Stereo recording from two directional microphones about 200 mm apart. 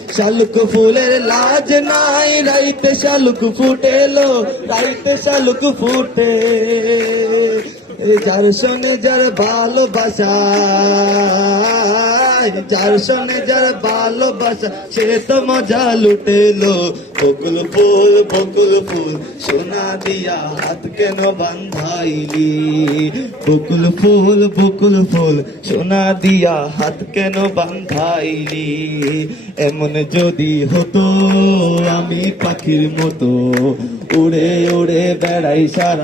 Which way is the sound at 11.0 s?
20° right (ahead or behind).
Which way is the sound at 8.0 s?
20° right (ahead or behind).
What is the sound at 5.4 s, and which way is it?
Speech, 10° right (ahead or behind).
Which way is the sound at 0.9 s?
25° right (ahead or behind).